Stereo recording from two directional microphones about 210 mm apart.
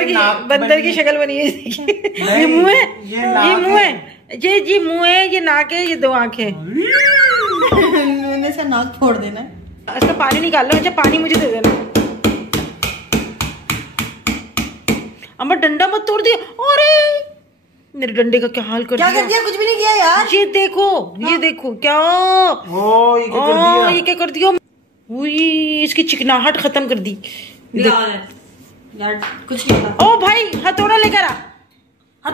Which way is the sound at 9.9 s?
10° left (ahead or behind).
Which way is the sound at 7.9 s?
30° right (ahead or behind).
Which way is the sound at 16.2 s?
15° left (ahead or behind).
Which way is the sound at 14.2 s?
10° left (ahead or behind).